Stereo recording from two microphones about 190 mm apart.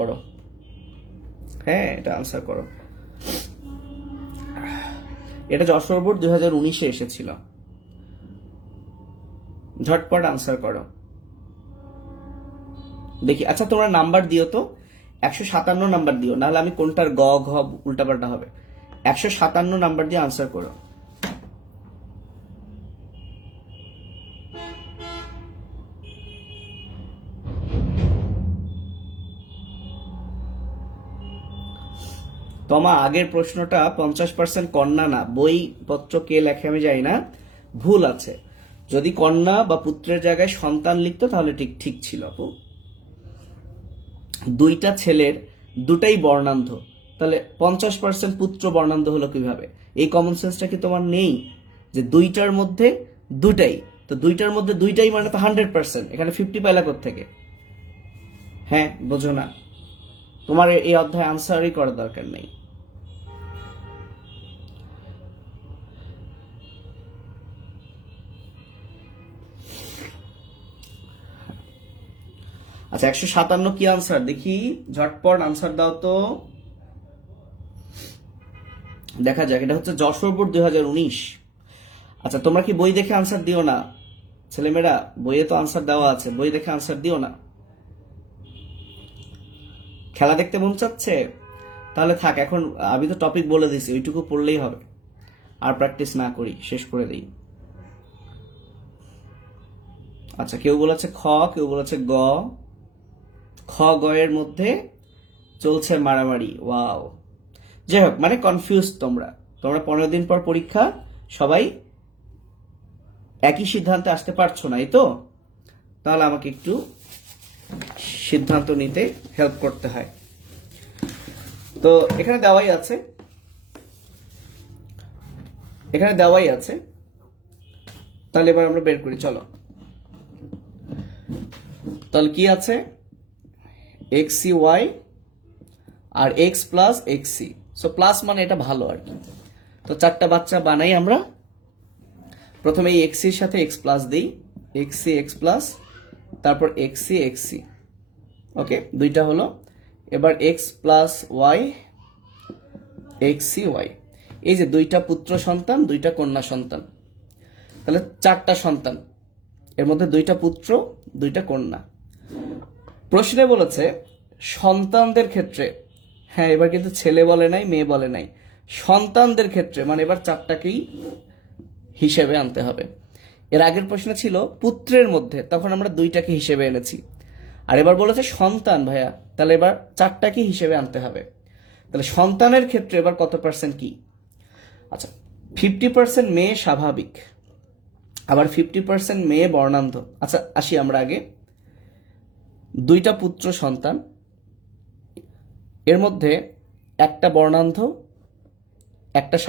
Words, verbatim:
করো, হ্যাঁ এটা আনসার করো। এটা যশোর বোর্ড দুই হাজার উনিশে এসেছিল, ঝটপট আনসার করো দেখি। আচ্ছা তোমরা নাম্বার দিও তো, একশো সাতান্ন নাম্বার দিও, নাহলে আমি কোনটার গ ঘ উল্টাপাল্টা হবে। একশো সাতান্ন নাম্বার দিয়ে আনসার করো। তোমা আগের প্রশ্নটা পঞ্চাশ পার্সেন্ট কন্যা না, বইপত্র কে লেখে আমি জানি না, ভুল আছে। যদি কন্যা বা পুত্রের জায়গায় সন্তান লিখতো তাহলে ঠিক ঠিক ছিল আপু। দুইটা ছেলের দুটাই বর্ণান্ধ, তাহলে পঞ্চাশ পার্সেন্ট পুত্র বর্ণান্ধ হলো কিভাবে? এই কমন সেন্সটা কি তোমার নেই যে দুইটার মধ্যে দুটাই, তো দুইটার মধ্যে দুইটাই মানে তো হান্ড্রেড পার্সেন্ট, এখানে ফিফটি পাইলা কোত্থেকে? হ্যাঁ বোঝো না, তোমার এই অধ্যায় আনসারই করার দরকার নেই। আচ্ছা একশো সাতান্ন কি আনসার দেখি, ঝটপট আনসার দাও তো, দেখা যাক। এটা হচ্ছে যশোর বোর্ড দুই হাজার উনিশ। আচ্ছা তোমরা কি বই দেখে আনসার দিও না? ছেলেমেয়েরা বইয়ে তো আনসার দেওয়া আছে, বই দেখে আনসার দিও না। খেলা দেখতে মন চাচ্ছে তাহলে থাক, এখন আমি তো টপিক বলে দিছি, ওইটুকু পড়লেই হবে, আর প্র্যাকটিস না করি, শেষ করে দিই। আচ্ছা কেউ বলেছে খ, কেউ বলেছে গ। খ গ এর মধ্যে চলছে মারামারি, ওয়াও। যাই হোক, মানে কনফিউজ তোমরা, তোমরা পনেরো দিন পর পরীক্ষা, সবাই একই সিদ্ধান্তে আসতে পারছো না, এই তো? তাহলে আমাকে একটু সিদ্ধান্ত নিতে হেল্প করতে হয়। তো এখানে দেওয়াই আছে, এখানে দেওয়াই আছে, তাহলে এবার আমরা বের করি, চলো। তাহলে কি আছে? এক্স সি ওয়াই আর x plus x C, so plus মানে এটা ভালো আর কি। তো চারটা বাচ্চা বানাই আমরা। প্রথমে এই এক্স সির সাথে এক্স প্লাস দিই, এক্স সি এক্স প্লাস, তারপর এক্স সি এক্স সি, ওকে দুইটা হলো। এবার x plus Y, x C Y, এই যে দুইটা পুত্র সন্তান, দুইটা কন্যা সন্তান, তাহলে চারটা সন্তান, এর মধ্যে দুইটা পুত্র দুইটা কন্যা। প্রশ্নে বলেছে সন্তানদের ক্ষেত্রে, হ্যাঁ এবার কিন্তু ছেলে বলে নাই, মেয়ে বলে নাই, সন্তানদের ক্ষেত্রে, মানে এবার চারটাকেই হিসেবে আনতে হবে। এর আগের প্রশ্ন ছিল পুত্রের মধ্যে, তখন আমরা দুইটাকে হিসেবে এনেছি, আর এবার বলেছে সন্তান ভাইয়া, তাহলে এবার চারটাকে হিসেবে আনতে হবে। তাহলে সন্তানের ক্ষেত্রে এবার কত পার্সেন্ট কি? আচ্ছা ফিফটি পার্সেন্ট মেয়ে স্বাভাবিক, আবার ফিফটি পার্সেন্ট মেয়ে বর্ণান্ধ। আচ্ছা আসি আমরা আগে, দুইটা পুত্র সন্তান, এর মধ্যে একটা বর্ণান্ধ, একটা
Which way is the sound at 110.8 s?
30° right (ahead or behind).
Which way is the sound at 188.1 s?
65° right (ahead or behind).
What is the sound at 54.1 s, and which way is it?
Speech, 40° right (ahead or behind).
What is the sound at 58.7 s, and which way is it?
Speech, 40° right (ahead or behind).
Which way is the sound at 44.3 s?
50° right (ahead or behind).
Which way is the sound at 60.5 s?
25° right (ahead or behind).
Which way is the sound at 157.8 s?
60° right (ahead or behind).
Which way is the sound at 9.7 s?
35° right (ahead or behind).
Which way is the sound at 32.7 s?
45° right (ahead or behind).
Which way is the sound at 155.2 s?
60° right (ahead or behind).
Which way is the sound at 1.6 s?
50° right (ahead or behind).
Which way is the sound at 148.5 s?
60° right (ahead or behind).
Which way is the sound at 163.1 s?
65° right (ahead or behind).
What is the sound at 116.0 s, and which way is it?
Speech, 45° right (ahead or behind).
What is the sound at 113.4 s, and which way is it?
Speech, 35° right (ahead or behind).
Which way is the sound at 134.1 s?
60° right (ahead or behind).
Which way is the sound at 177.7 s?
65° right (ahead or behind).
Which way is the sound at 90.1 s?
35° right (ahead or behind).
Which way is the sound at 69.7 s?
40° right (ahead or behind).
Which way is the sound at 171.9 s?
60° right (ahead or behind).